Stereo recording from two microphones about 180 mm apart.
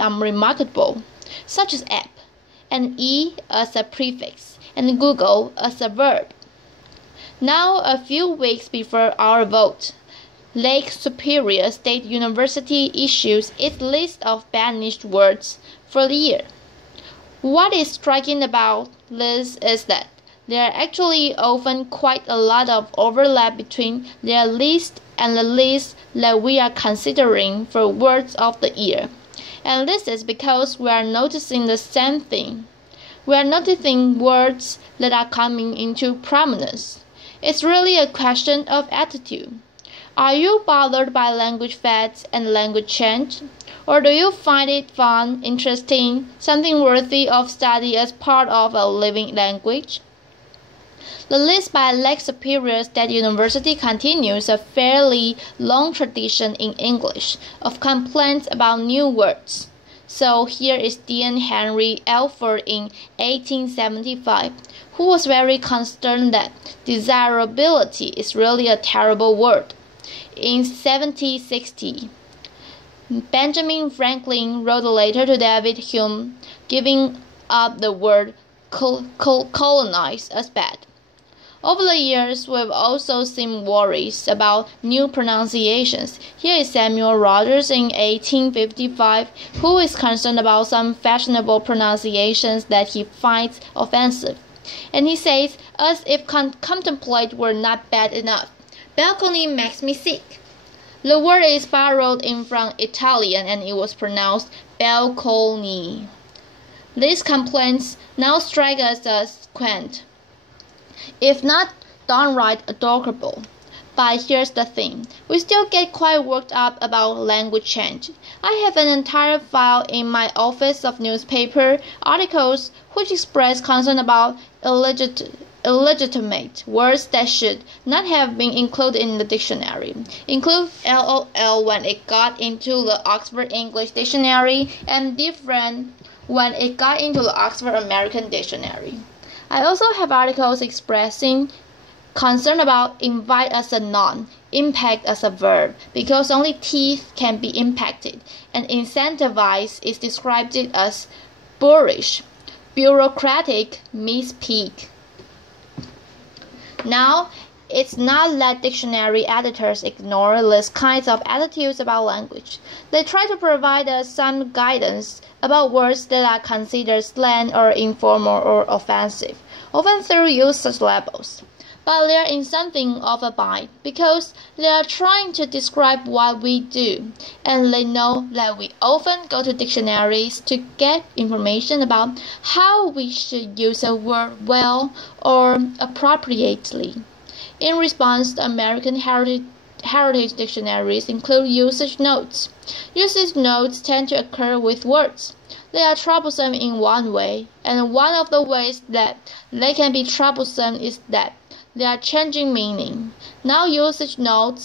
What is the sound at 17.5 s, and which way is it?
A woman's voice, 25° left (ahead or behind).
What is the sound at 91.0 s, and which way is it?
A woman's voice, 25° left (ahead or behind).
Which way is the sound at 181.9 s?
30° left (ahead or behind).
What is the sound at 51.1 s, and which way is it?
A woman's voice, 25° left (ahead or behind).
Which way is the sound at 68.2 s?
25° left (ahead or behind).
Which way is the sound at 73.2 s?
25° left (ahead or behind).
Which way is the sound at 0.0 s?
30° left (ahead or behind).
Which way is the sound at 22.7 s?
25° left (ahead or behind).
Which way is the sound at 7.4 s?
25° left (ahead or behind).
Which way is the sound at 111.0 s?
20° left (ahead or behind).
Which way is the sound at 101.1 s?
30° left (ahead or behind).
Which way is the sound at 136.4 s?
20° left (ahead or behind).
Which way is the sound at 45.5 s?
25° left (ahead or behind).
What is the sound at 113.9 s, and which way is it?
A woman's voice, 25° left (ahead or behind).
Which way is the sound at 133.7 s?
15° left (ahead or behind).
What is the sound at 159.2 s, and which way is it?
A woman's voice, 20° left (ahead or behind).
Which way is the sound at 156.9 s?
25° left (ahead or behind).